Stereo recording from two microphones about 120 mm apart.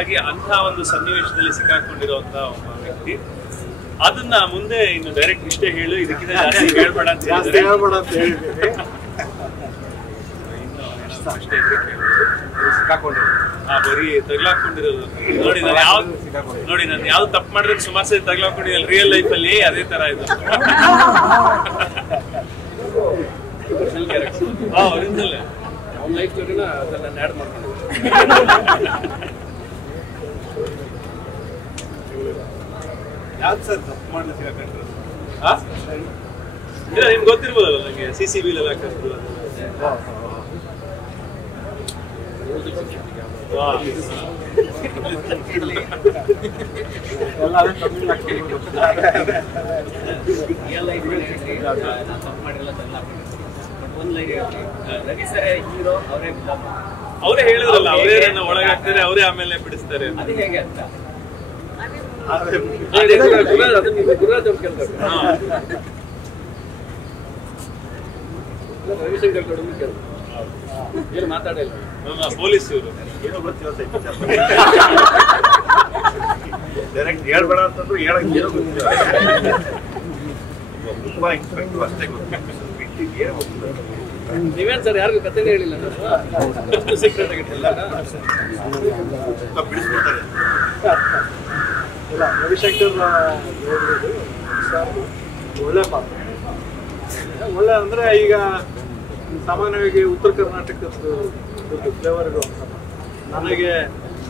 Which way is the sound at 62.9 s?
5° left (ahead or behind).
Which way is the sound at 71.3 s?
5° left (ahead or behind).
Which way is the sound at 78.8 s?
20° right (ahead or behind).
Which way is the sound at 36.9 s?
5° left (ahead or behind).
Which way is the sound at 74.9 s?
20° right (ahead or behind).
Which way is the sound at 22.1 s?
Centre (ahead or behind).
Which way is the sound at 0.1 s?
5° left (ahead or behind).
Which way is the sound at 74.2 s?
10° left (ahead or behind).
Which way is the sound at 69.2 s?
5° left (ahead or behind).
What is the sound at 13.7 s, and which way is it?
Speech, centre (ahead or behind).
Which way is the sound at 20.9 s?
20° right (ahead or behind).